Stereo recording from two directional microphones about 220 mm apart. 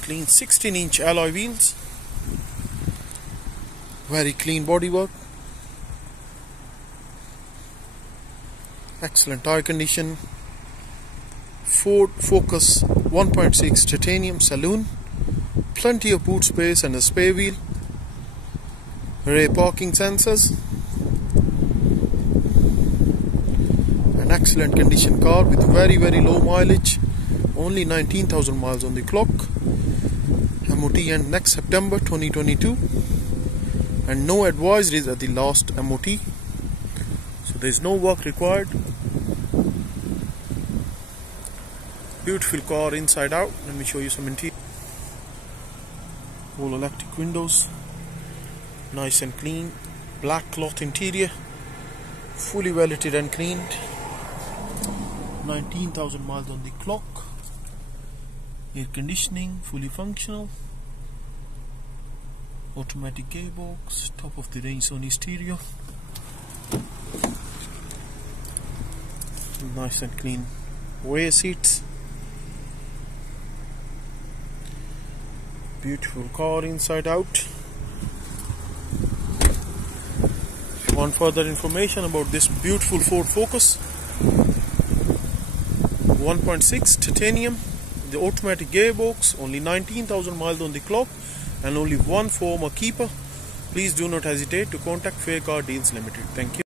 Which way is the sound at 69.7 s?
10° left (ahead or behind).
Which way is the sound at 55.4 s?
20° right (ahead or behind).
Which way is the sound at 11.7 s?
Centre (ahead or behind).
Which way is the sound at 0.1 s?
Centre (ahead or behind).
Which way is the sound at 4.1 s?
Centre (ahead or behind).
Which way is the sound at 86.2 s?
Centre (ahead or behind).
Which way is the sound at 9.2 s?
5° left (ahead or behind).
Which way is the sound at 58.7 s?
25° right (ahead or behind).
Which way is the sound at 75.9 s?
15° right (ahead or behind).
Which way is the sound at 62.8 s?
25° right (ahead or behind).